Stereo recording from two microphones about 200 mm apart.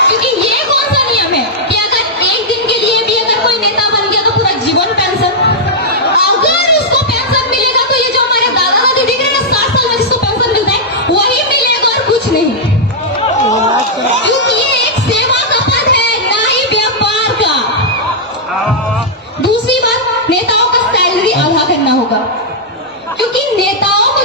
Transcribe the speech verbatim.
क्योंकि ये कौन सा नियम है कि अगर एक दिन के लिए भी अगर कोई नेता बन गया तो पूरा जीवन पेंशन, अगर उसको पेंशन मिलेगा तो ये जो हमारे दादा दादी दिख रहे हैं साठ साल में जिसको पेंशन मिलता है वही मिलेगा और कुछ नहीं, क्योंकि ये एक सेवा का पद है ना ही व्यापार का। दूसरी बात, नेताओं का सैलरी आधा करना होगा, क्योंकि नेताओं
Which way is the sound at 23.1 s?
55° left (ahead or behind).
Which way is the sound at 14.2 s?
60° left (ahead or behind).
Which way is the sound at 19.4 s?
60° left (ahead or behind).